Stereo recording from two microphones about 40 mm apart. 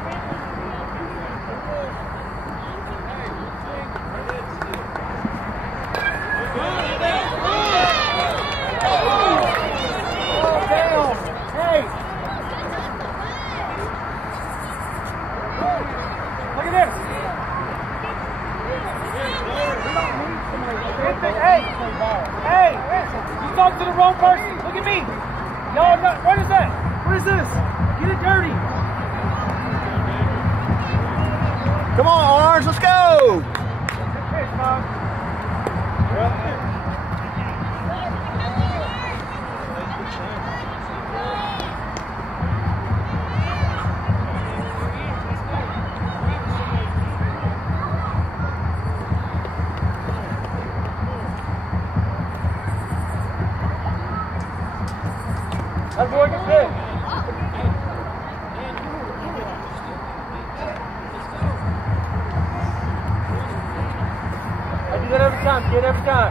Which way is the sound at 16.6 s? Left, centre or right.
Right.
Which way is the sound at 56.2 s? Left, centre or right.
Right.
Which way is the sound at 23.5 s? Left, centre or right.
Right.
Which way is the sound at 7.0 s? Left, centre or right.
Centre.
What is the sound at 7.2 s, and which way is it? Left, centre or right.
Run, right.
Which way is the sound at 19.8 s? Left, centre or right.
Right.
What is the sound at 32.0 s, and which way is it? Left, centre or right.
Speech, right.